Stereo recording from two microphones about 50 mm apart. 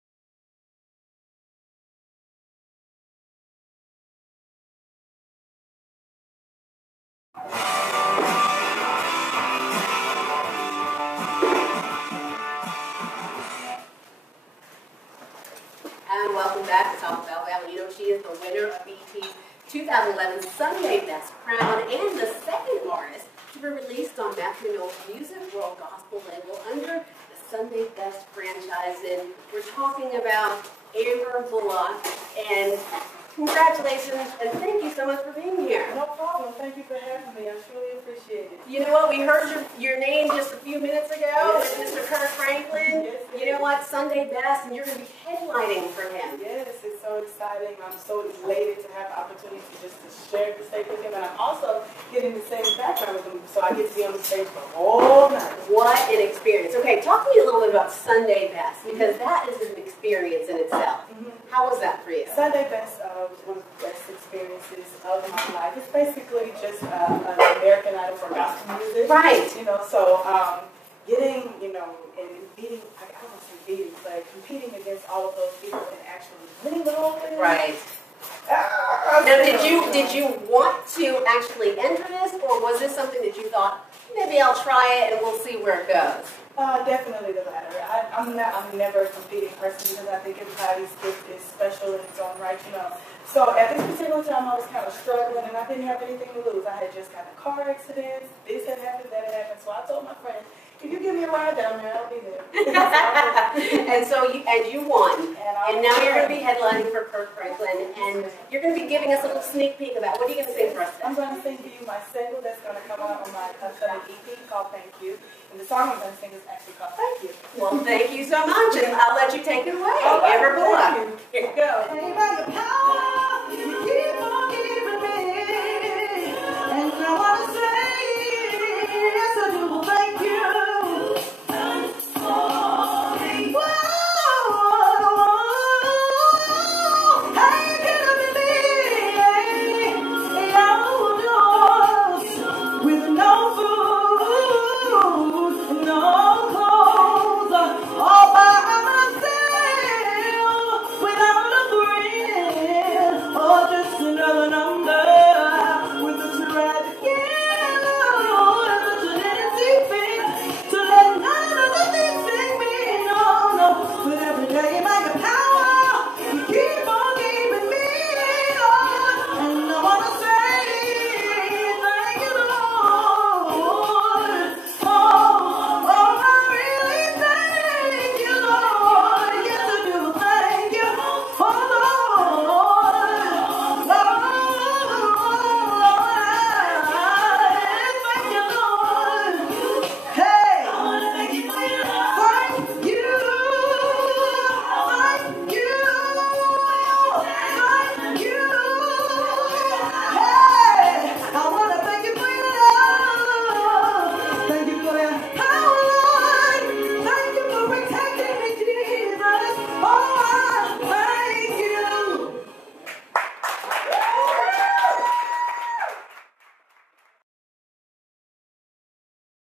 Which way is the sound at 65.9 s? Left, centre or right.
Centre.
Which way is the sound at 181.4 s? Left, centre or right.
Right.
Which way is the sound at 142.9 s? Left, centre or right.
Right.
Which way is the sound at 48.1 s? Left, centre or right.
Centre.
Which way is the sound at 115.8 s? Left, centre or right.
Centre.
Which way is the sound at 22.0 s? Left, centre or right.
Centre.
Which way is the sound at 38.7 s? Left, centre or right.
Centre.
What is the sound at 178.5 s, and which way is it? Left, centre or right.
Yodeling, centre.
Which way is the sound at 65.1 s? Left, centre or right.
Centre.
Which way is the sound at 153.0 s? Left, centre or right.
Centre.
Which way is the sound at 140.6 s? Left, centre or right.
Centre.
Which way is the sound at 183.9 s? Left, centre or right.
Centre.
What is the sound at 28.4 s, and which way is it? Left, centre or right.
A woman's voice, centre.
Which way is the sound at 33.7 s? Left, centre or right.
Centre.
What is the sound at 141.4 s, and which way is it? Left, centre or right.
Singing, centre.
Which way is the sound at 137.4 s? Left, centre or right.
Centre.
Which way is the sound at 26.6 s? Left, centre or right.
Centre.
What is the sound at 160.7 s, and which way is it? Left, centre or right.
Music, right.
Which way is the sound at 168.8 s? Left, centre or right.
Centre.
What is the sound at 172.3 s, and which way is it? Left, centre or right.
Music, centre.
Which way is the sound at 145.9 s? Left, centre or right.
Centre.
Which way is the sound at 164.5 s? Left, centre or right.
Right.